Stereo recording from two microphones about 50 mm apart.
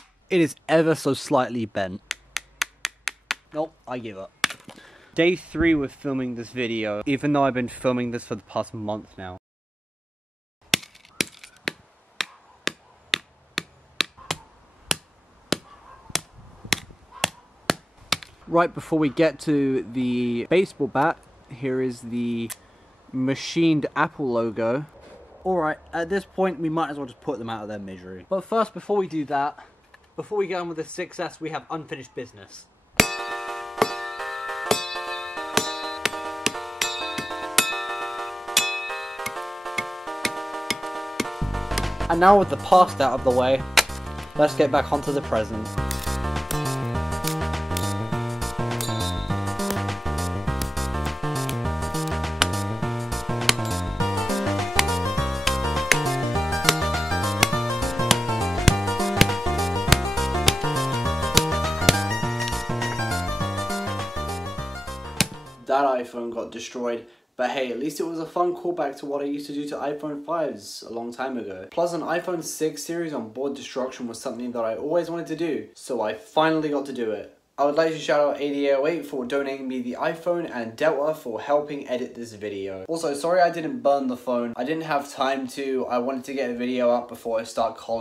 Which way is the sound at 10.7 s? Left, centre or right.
Centre.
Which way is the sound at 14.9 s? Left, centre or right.
Centre.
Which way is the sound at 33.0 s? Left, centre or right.
Centre.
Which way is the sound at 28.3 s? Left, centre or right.
Centre.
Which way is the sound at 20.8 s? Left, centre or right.
Centre.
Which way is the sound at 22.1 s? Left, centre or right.
Centre.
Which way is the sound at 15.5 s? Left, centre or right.
Centre.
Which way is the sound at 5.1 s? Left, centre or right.
Right.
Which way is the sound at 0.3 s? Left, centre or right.
Centre.